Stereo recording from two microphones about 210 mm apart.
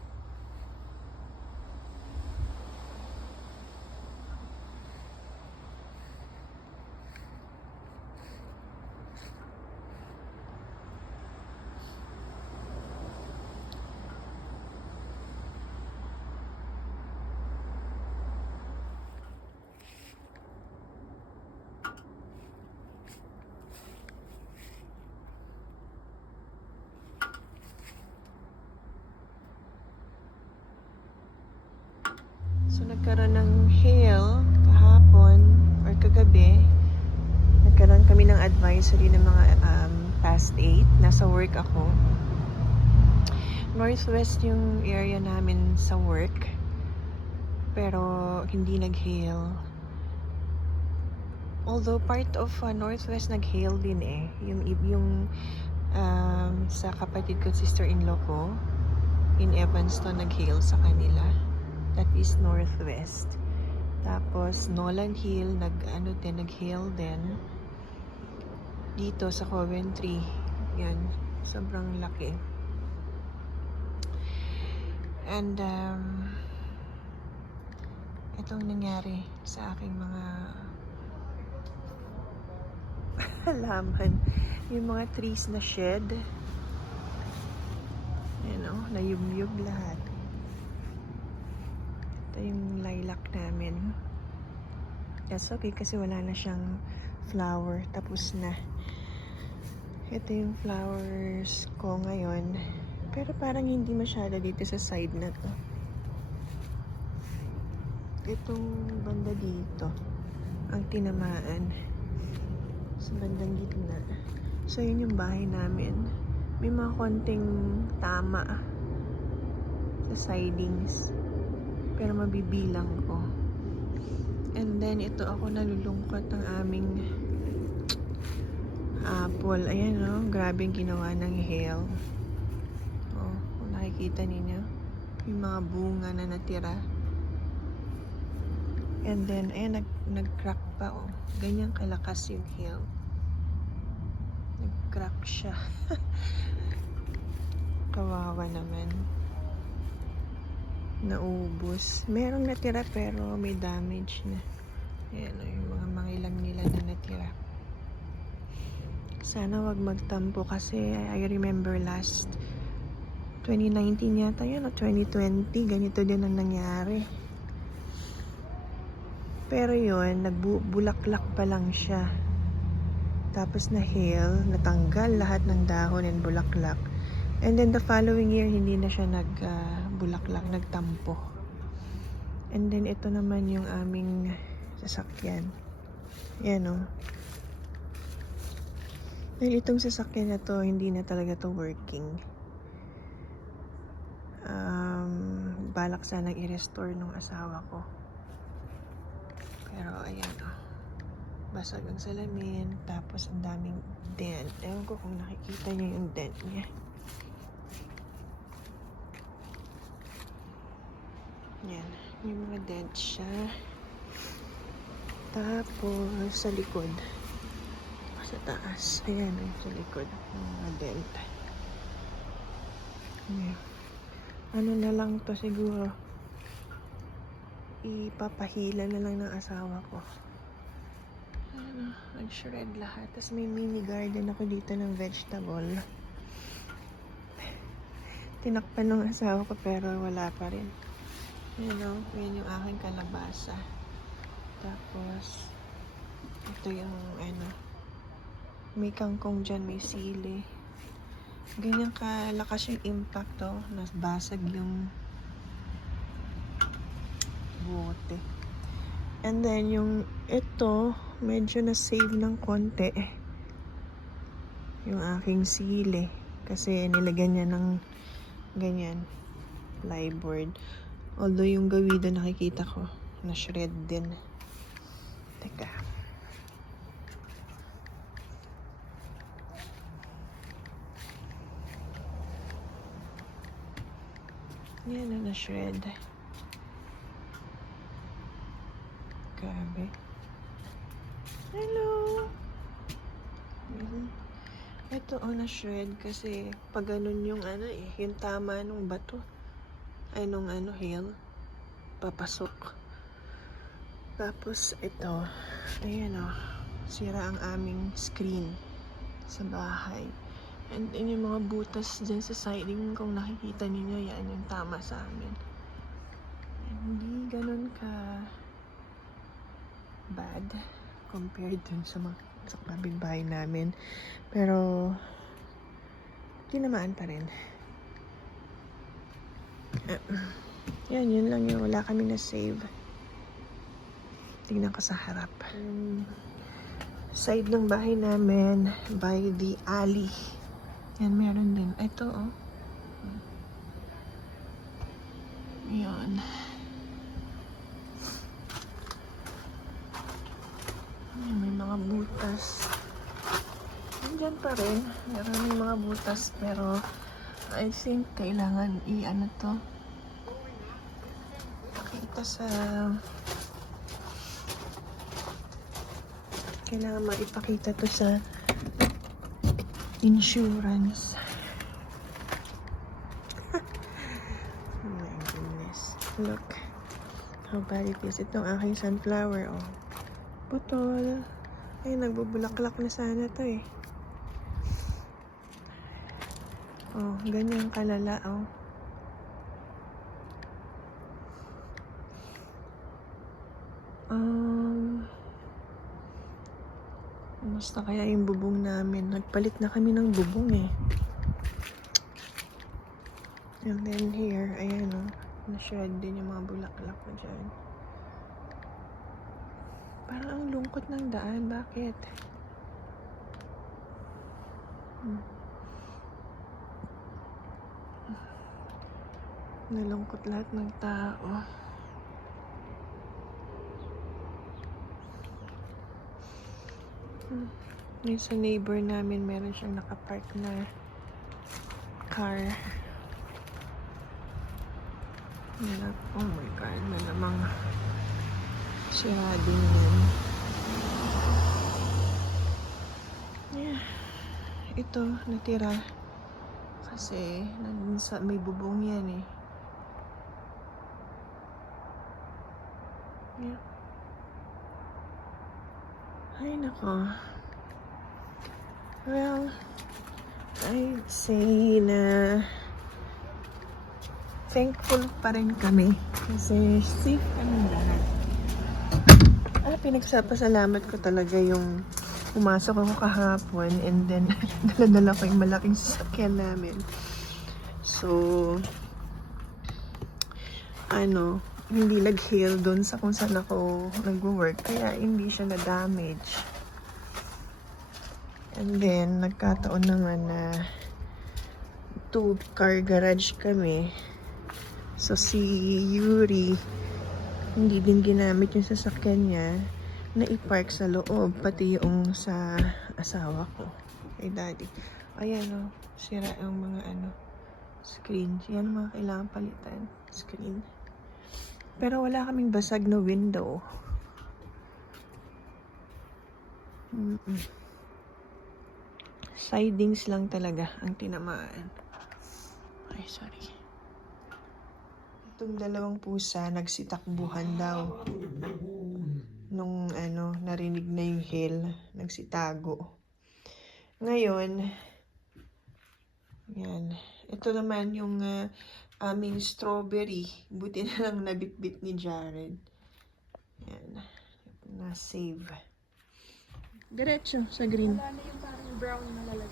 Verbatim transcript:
So, nagkaroon ng hail kahapon or kagabi. Nagkaroon kami ng advisory ng mga um, past eight. Nasa work ako. Northwest yung area namin sa work. Pero hindi nag-hail. Although part of uh, Northwest nag-hail din eh. Yung, yung um, sa kapatid ko, sister-in-law ko, in Evanston, nag-hail sa kanila. That is Northwest. Tapos Nolan Hill nag ano din nag-hail din. Dito sa Coventry. Yan, sobrang laki. And um itong nangyari sa aking mga halaman, yung mga trees na shed. You know, nayubyug lahat. Ito yung lilac namin. That's okay kasi wala na siyang flower. Tapos na. Ito yung flowers ko ngayon. Pero parang hindi masyado dito sa side na to. Itong banda dito ang tinamaan. Sa bandang gitna. So yun yung bahay namin. May mga konting tama sa sidings. Pero mabibilang ko. And then, ito ako nalulungkot ng aming apple. Ayan, no? Grabe yung ginawa ng hail. Oh, kung nakikita ninyo. Yung mga bunga na natira. And then, ayan, nag, nag-crack pa, oh. Ganyan kalakas yung hail. Nag-crack siya. Kawawa naman. Naubos. Merong natira pero may damage na. Ayan o, yung mga mangilan nila na natira. Sana wag magtampo kasi I remember last twenty nineteen yata yun o twenty twenty. Ganito din ang nangyari. Pero yun, nagbulaklak pa lang siya. Tapos na hail, natanggal lahat ng dahon and bulaklak. And then the following year, hindi na siya nagbulaklak, uh, nagtampo. And then ito naman yung aming sasakyan. Yan o. Dahil itong sasakyan na to, hindi na talaga to working. Um, balak sanang i-restore nung asawa ko. Pero ayan o. Basag ang salamin, tapos ang daming dent. Ewan ko kung nakikita niyo yung dent niya. Yan, yung mga dent siya. Tapos sa likod, sa taas, ayan yung sa likod, yung mga dent. Yan. Ano na lang to siguro, ipapahila na lang ng asawa ko. Ano, nag-shred lahat. Tapos may mini garden ako dito ng vegetable. Tinakpan ng asawa ko pero wala pa rin. You know, yan yung aking kalabasa. Tapos, ito yung, ano, may kangkong dyan, may sili. Ganyan kalakas yung impact, oh. Nasbasag yung bote. And then, yung ito, medyo na-save ng konti. Yung aking sili. Kasi nilagyan niya ng ganyan, plyboard. Although yung gawida nakikita ko, na-shred din. Teka. Yan na na-shred. Grabe. Hello! Really? Ito oh, na-shred kasi pag ganun yung ano eh, yung tama nung bato. Ay, nung ano, hail. Papasok. Tapos ito, ayan oh, sira ang aming screen sa bahay. And then yung mga butas dyan sa siding, kung nakikita ninyo, yan yung tama sa amin. Hindi ganun ka bad compared dun sa mga sa kapitbahay namin. Pero tinamaan pa rin. Uh, yan, yun lang yun. Wala kami na save. Tingnan ka sa harap. Um, side ng bahay namin by the alley. Yan, meron din. Ito, oh. Yan. Yan, may mga butas. Nandiyan pa rin. Meron may mga butas, pero I think kailangan i-ano to. Pakita sa... Kailangan maipakita to sa insurance. Oh my goodness. Look how bad it is. Itong aking sunflower, oh. Putol. Ay, nagbubulaklak na sana to eh. Oh, ganyan kalala, oh. Um... Basta kaya yung bubong namin. Nagpalit na kami ng bubong eh. And then here, ayan o. Oh, na-shred din yung mga bulaklak na dyan. Parang ang lungkot ng daan. Bakit? Hmm. Nalungkot lahat ng tao. Yung sa neighbor namin, meron siyang nakapark na car. Oh my God, malamang sirado yun. Yeah. Ito, natira. Kasi, sa, may bubong yan eh. Yeah. Ay, nako. Well, I'd say na thankful pa rin kami kasi safe kami lahat. Ah, pinagsapasalamat ko talaga yung pumasok ako kahapon and then dala-dala ko yung malaking sasakyan namin. So, ano, hindi nag-hail doon sa kung saan ako nag-work. Kaya hindi siya na-damage. And then, nagkataon naman na two-car garage kami. So, si Yuri, hindi din ginamit yung sasakyan niya na i-park sa loob. Pati yung sa asawa ko. Kay daddy. Ayan o. Oh, sira yung mga ano, screen. Yan mga kailangan palitan. Screen. Pero wala kaming basag na window. Mm-mm. Sidings lang talaga ang tinamaan. Ay, sorry. Itong dalawang pusa, nagsitakbuhan daw. Nung ano, narinig na yung hail, nagsitago. Ngayon, yan. Ito naman yung uh, aming strawberry. Buti na lang nabitbit ni Jared. Yan. Na-save. Diretso sa green. Wala na yung parang brown na lalagay.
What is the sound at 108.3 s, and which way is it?
A woman's voice, 15° left (ahead or behind).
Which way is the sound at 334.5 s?
10° left (ahead or behind).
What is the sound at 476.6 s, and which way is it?
Mechanisms, 5° left (ahead or behind).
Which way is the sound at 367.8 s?
30° left (ahead or behind).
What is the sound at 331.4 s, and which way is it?
Speech, centre (ahead or behind).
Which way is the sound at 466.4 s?
40° left (ahead or behind).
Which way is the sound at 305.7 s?
5° left (ahead or behind).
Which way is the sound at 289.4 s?
Centre (ahead or behind).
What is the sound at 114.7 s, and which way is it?
Speech, 15° left (ahead or behind).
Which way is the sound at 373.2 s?
10° left (ahead or behind).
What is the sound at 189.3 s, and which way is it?
A woman's voice, 20° left (ahead or behind).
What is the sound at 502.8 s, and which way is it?
A woman's voice, 25° left (ahead or behind).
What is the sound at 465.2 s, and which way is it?
Speech, 15° left (ahead or behind).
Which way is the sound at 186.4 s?
15° left (ahead or behind).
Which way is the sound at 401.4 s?
Centre (ahead or behind).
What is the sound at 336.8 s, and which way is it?
A woman's voice, 5° left (ahead or behind).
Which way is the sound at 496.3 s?
15° left (ahead or behind).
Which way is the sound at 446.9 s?
Centre (ahead or behind).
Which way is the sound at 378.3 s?
20° left (ahead or behind).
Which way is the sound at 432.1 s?
10° left (ahead or behind).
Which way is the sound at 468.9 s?
45° left (ahead or behind).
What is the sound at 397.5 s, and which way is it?
Speech, centre (ahead or behind).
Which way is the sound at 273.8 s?
15° left (ahead or behind).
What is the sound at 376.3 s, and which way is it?
Speech, 15° left (ahead or behind).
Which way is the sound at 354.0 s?
10° left (ahead or behind).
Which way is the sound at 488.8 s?
15° left (ahead or behind).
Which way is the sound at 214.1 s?
10° left (ahead or behind).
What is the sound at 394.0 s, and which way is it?
Humming, 10° left (ahead or behind).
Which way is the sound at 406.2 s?
5° left (ahead or behind).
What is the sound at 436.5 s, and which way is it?
Speech, 10° left (ahead or behind).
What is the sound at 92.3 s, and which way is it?
A woman's voice, 10° left (ahead or behind).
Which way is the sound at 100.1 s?
10° left (ahead or behind).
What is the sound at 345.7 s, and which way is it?
Speech, centre (ahead or behind).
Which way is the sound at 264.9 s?
10° left (ahead or behind).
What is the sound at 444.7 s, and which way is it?
Speech, centre (ahead or behind).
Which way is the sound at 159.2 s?
10° left (ahead or behind).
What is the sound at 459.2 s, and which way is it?
Speech, 15° left (ahead or behind).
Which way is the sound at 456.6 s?
20° left (ahead or behind).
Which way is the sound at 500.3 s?
25° left (ahead or behind).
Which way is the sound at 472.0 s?
10° left (ahead or behind).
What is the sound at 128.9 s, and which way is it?
Speech, 5° left (ahead or behind).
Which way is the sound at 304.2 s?
10° left (ahead or behind).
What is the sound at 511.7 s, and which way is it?
A woman's voice, 10° left (ahead or behind).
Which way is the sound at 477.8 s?
5° left (ahead or behind).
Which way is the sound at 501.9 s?
20° left (ahead or behind).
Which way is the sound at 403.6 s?
15° left (ahead or behind).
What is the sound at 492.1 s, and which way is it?
Speech, 20° left (ahead or behind).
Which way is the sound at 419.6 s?
15° left (ahead or behind).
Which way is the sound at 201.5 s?
Centre (ahead or behind).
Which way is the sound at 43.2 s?
5° left (ahead or behind).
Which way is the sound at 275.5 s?
15° left (ahead or behind).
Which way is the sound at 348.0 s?
10° left (ahead or behind).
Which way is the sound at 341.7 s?
Centre (ahead or behind).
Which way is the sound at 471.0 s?
10° left (ahead or behind).